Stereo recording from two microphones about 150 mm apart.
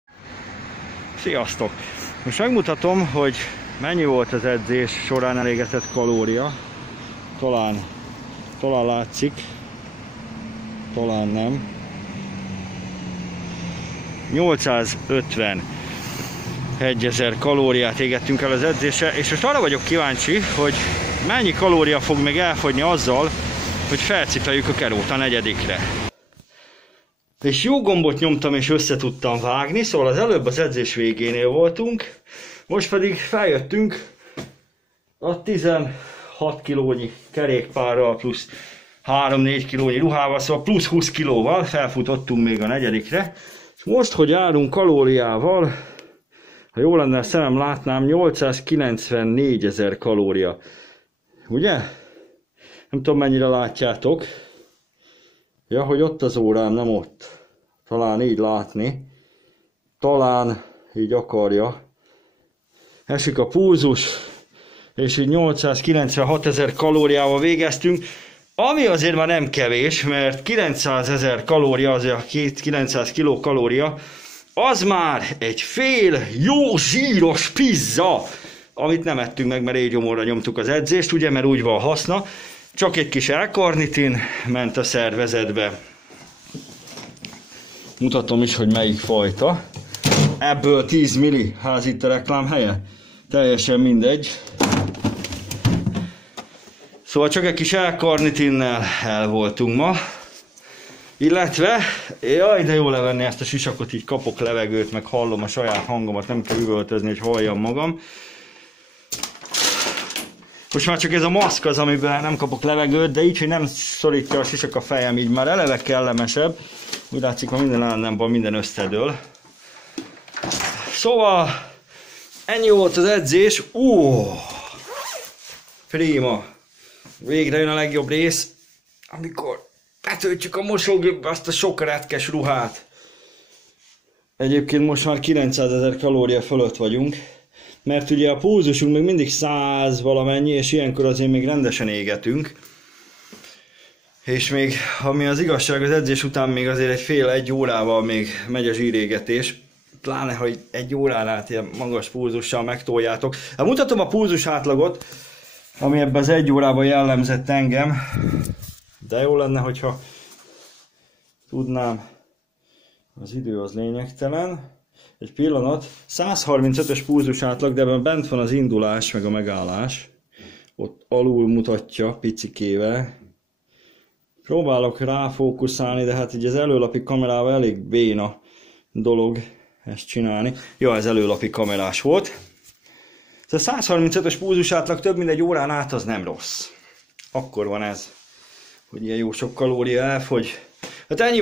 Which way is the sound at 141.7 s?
5° left (ahead or behind).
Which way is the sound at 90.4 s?
25° right (ahead or behind).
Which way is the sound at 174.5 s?
40° right (ahead or behind).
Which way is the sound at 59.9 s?
20° right (ahead or behind).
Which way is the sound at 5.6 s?
20° right (ahead or behind).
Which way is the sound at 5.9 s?
45° right (ahead or behind).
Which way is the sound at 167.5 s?
35° right (ahead or behind).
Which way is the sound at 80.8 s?
15° left (ahead or behind).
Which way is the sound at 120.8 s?
10° left (ahead or behind).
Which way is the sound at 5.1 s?
Centre (ahead or behind).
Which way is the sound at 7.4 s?
55° right (ahead or behind).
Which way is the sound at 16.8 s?
Centre (ahead or behind).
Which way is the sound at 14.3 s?
5° left (ahead or behind).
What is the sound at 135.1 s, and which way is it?
Speech, 45° right (ahead or behind).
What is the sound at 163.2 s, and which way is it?
Speech, 30° left (ahead or behind).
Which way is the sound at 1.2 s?
5° left (ahead or behind).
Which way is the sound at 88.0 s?
35° left (ahead or behind).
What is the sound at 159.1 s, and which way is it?
Speech, 45° left (ahead or behind).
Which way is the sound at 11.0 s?
50° right (ahead or behind).